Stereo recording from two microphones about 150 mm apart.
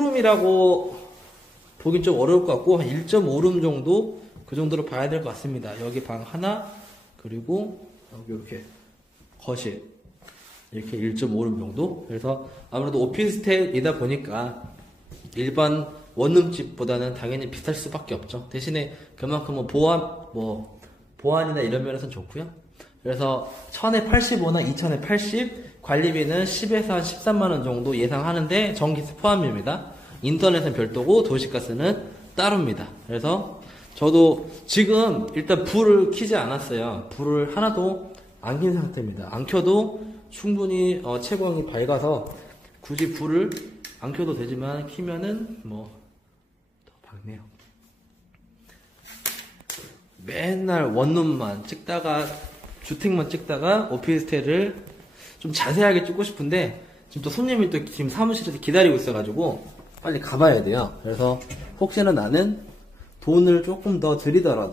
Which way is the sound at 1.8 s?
10° left (ahead or behind).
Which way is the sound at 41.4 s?
25° left (ahead or behind).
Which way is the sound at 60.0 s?
20° left (ahead or behind).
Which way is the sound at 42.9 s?
Centre (ahead or behind).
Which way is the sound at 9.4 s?
10° left (ahead or behind).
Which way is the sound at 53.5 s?
15° right (ahead or behind).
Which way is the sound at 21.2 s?
15° right (ahead or behind).